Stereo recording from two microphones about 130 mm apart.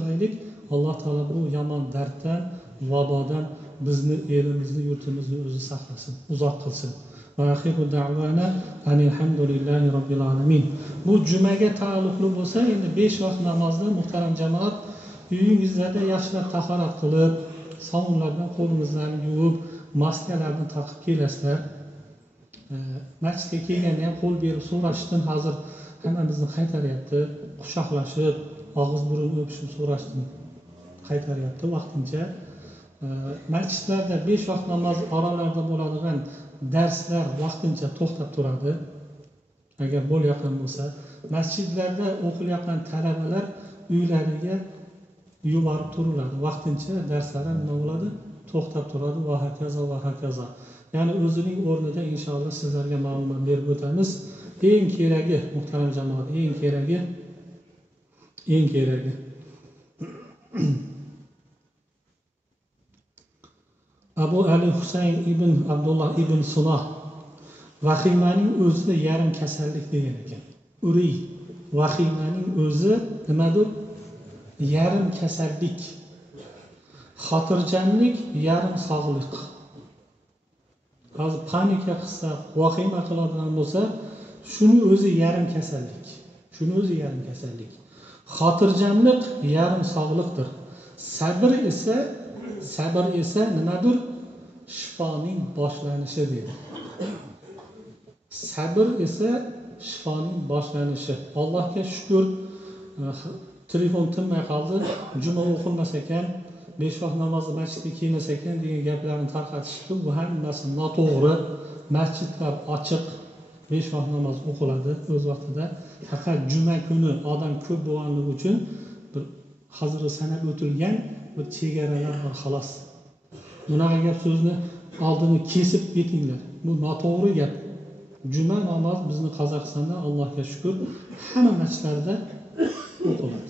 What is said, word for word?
Allah Teala bu yaman dertten, vabadan bizni, elimizni, yurtimizni o'zi saqlasin, uzoq qilsin. Va axiru da'vana alhamdulillahi robbil alamin. Bu jumaga taalluqli bo'lsa, endi besh vaqt namozni muhtaram jamoat uyingizda yaxshilab tahorat qilib, sovunlar bilan qo'lingizni yuvib, maskalarni taqib kelasizlar. Masjidga kelganda ham qo'l berib so'rashdan hozir hammamizni qaytaryapti. Quchoqlashib, og'iz burun o'pishib so'rashdan qaytaryapti vaqtincha. Masjidlarda besh vaqt namoz oralarida bo'ladigan darslar vaqtincha to'xtab turadi. Agar bo'layotgan bo'lsa, masjidlarda o'qilayotgan talabalar uylariga yuborib turiladi. Vaqtincha darslar ham nima bo'ladi? To'xtab turadi va hokazo va hokazo. Ya'ni o'zining o'rnida inshaalloh sizlarga ma'lumot berib o'tamiz. Eng keragi, muhtaram jamoat, eng keragi, eng keragi. Abu Ali Husayn ibn Abdullah ibn Sulah vahimaning o'zida yarim kasallik degan ekan. Uriy vahimaning o'zi nimadir? Yarim kasallik. Xotirjamlik yarim sog'liq. Hozir panika qilsa, vahima qiladigan bo'lsa, shuni o'zi yarim kasallik. Shuni o'zi yarim kasallik. Xotirjamlik yarim sog'liqdir. Sabr esa sabr esa nimadir? Shifoning boshlanishi dedi. Sabr esa shifoning boshlanishi. Allohga shukr, telefon tinmay qoldi, juma o'qilmas ekan, besh vaqt namozni masjidga kelmas ekan degan gaplarni tarqatishdi. Bu hammasi noto'g'ri. Masjidlar ochiq, besh vaqt namoz o'qiladi o'z vaqtida. Faqat juma kuni odam ko'p bo'lganligi uchun bir hozir sanab o'tilgan bir chegaralar bor xolos. Bunaqa gap so'zni oldini kesib ketinglar. Bu noto'g'ri gap. Juma namoz bizni Qozog'istonda Allohga shukr hamma masjidlarda o'qiladi.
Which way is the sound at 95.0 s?
15° right (ahead or behind).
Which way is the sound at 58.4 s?
15° right (ahead or behind).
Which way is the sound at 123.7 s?
15° right (ahead or behind).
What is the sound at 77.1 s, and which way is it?
A man's voice, 15° right (ahead or behind).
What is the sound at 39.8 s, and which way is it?
Speech, 15° right (ahead or behind).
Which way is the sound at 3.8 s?
15° right (ahead or behind).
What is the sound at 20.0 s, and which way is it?
A man's voice, 15° right (ahead or behind).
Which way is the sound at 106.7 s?
15° right (ahead or behind).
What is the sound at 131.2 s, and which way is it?
A man's voice, 15° right (ahead or behind).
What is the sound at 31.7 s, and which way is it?
Speech, 15° right (ahead or behind).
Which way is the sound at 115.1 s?
15° right (ahead or behind).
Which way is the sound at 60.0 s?
15° right (ahead or behind).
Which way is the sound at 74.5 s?
15° right (ahead or behind).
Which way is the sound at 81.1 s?
15° right (ahead or behind).